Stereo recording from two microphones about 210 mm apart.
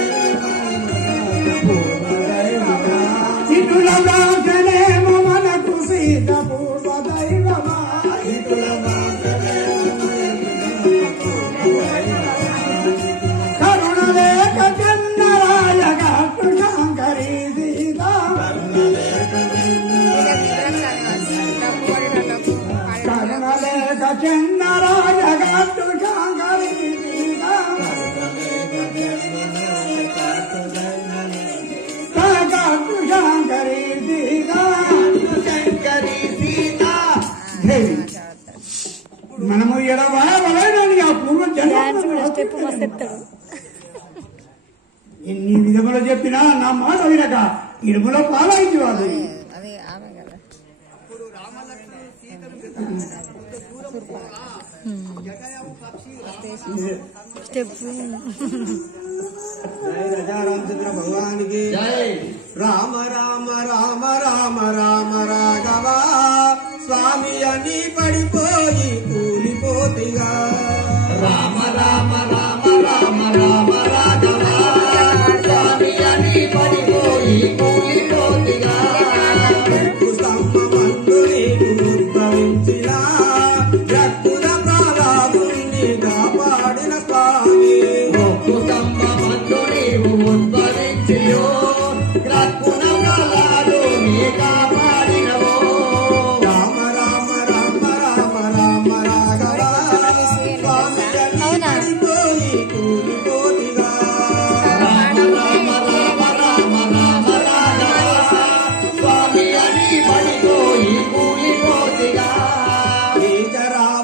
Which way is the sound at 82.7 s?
40° left (ahead or behind).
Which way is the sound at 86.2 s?
40° left (ahead or behind).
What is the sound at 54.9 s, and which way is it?
Speech, 15° left (ahead or behind).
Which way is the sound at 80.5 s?
40° left (ahead or behind).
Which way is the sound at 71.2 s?
45° left (ahead or behind).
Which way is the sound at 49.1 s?
60° right (ahead or behind).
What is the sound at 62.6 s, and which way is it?
Chant, 45° left (ahead or behind).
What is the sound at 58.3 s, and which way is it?
Speech, centre (ahead or behind).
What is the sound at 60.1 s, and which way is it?
Music, 40° left (ahead or behind).